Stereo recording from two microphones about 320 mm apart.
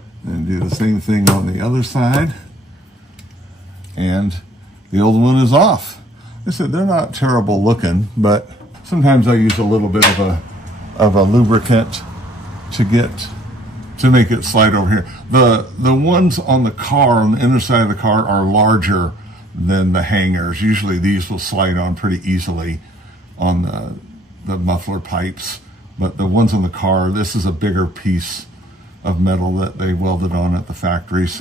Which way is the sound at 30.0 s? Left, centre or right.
Right.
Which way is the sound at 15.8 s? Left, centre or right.
Right.